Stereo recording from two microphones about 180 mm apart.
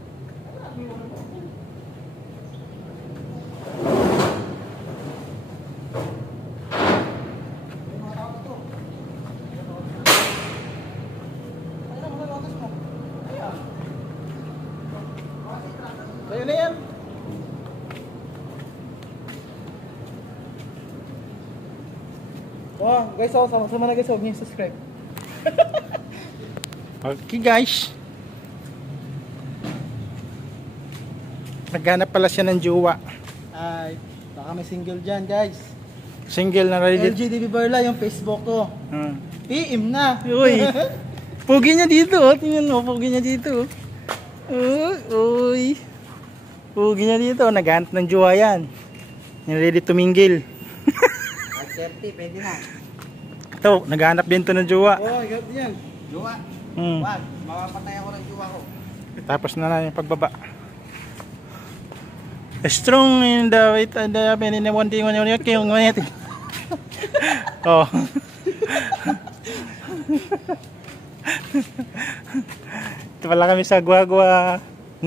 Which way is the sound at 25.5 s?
50° left (ahead or behind).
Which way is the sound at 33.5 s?
Centre (ahead or behind).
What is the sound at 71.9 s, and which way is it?
Speech, 10° left (ahead or behind).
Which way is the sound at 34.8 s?
5° right (ahead or behind).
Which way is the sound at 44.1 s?
5° right (ahead or behind).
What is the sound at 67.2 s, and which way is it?
Speech, centre (ahead or behind).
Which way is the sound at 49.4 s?
5° left (ahead or behind).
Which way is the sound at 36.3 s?
15° left (ahead or behind).